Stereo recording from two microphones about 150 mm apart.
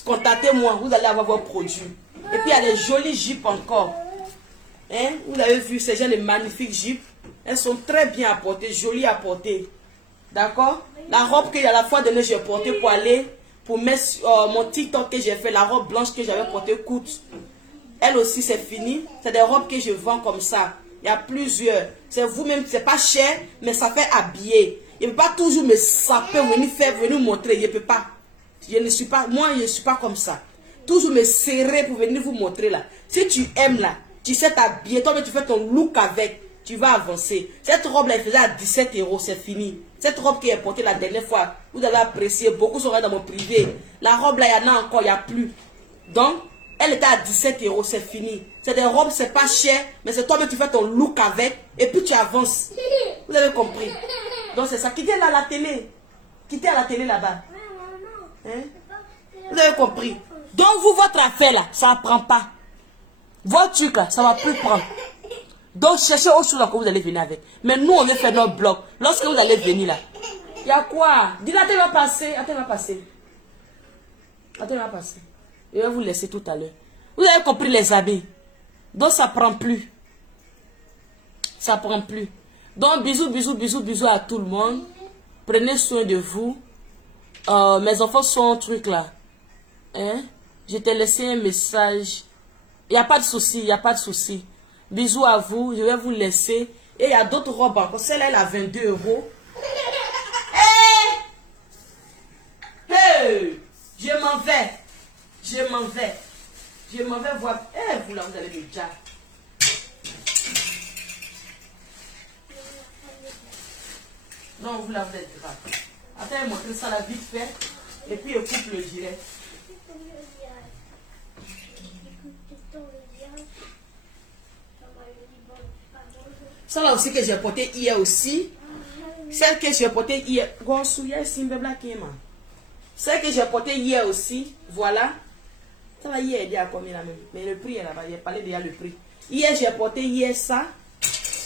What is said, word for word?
Contactez-moi, vous allez avoir vos produits. Et puis il y a des jolies jupes encore. Hein? Vous avez vu ces gens de magnifiques jupes. Elles sont très bien à porter, jolies à porter. D'accord? La robe que la fois dernière j'ai portée pour aller, pour mettre euh, mon TikTok que j'ai fait, la robe blanche que j'avais portée courte. Elle aussi c'est fini. C'est des robes que je vends comme ça. Il y a plusieurs. C'est vous-même, c'est pas cher, mais ça fait habiller. Il ne peut pas toujours me saper, venir faire, venir montrer. Il ne peut pas. Je ne suis pas, moi je ne suis pas comme ça. Toujours me serrer pour venir vous montrer là. Si tu aimes là, tu sais t'habiller, toi tu fais ton look avec, tu vas avancer. Cette robe là, elle faisait à dix-sept euros, c'est fini. Cette robe qui est portée la dernière fois, vous allez apprécier, beaucoup seront dans mon privé. La robe là, il y en a encore, il n'y a plus. Donc, elle était à dix-sept euros, c'est fini. C'est des robes, c'est pas cher, mais c'est toi-même tu fais ton look avec, et puis tu avances. Vous avez compris? Donc c'est ça. Quittez là la télé. Quittez à la télé là-bas. Hein? Vous avez compris? Donc vous, votre affaire là, ça ne prend pas. Votre truc là, ça ne va plus prendre. Donc cherchez autre chose que vous allez venir avec. Mais nous, on veut faire notre blog. Lorsque vous allez venir là, il y a quoi? Dis-la, elle va passer. Attends, elle va passer. Attends, elle va passer. Je vais vous laisser tout à l'heure. Vous avez compris les habits. Donc ça ne prend plus. Ça ne prend plus. Donc bisous, bisous, bisous, bisous à tout le monde. Prenez soin de vous. Euh, mes enfants sont un truc là. Hein? Je t'ai laissé un message. Il n'y a pas de souci, il n'y a pas de souci. Bisous à vous, je vais vous laisser. Et il y a d'autres robes encore. Celle-là, elle a vingt-deux euros. Hey! Hey! Je m'en vais. Je m'en vais. Je m'en vais voir. Eh, hey, vous là, vous avez déjà. Non, vous là, vous êtes grave. Attends, je vais montrer ça là vite fait. Et puis, je coupe le gilet. Ça là aussi que j'ai porté hier aussi. Celle que j'ai portée hier. Celle que j'ai portée hier aussi. Voilà. Ça va hier aider à combien là même. Mais le prix est là-bas. Il a parlé déjà le prix. Hier j'ai porté hier ça.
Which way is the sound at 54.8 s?
40° left (ahead or behind).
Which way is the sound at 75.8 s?
35° left (ahead or behind).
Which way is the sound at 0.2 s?
45° left (ahead or behind).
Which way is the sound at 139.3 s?
35° left (ahead or behind).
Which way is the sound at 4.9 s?
50° left (ahead or behind).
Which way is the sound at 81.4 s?
35° left (ahead or behind).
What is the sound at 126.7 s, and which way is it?
A woman's voice, 65° left (ahead or behind).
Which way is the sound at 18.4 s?
40° left (ahead or behind).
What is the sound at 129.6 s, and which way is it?
Speech, 55° left (ahead or behind).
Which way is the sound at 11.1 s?
35° left (ahead or behind).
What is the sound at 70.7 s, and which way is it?
A woman's voice, 35° left (ahead or behind).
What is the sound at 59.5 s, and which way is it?
A woman's voice, 45° left (ahead or behind).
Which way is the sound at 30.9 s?
40° left (ahead or behind).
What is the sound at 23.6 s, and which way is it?
A woman's voice, 40° left (ahead or behind).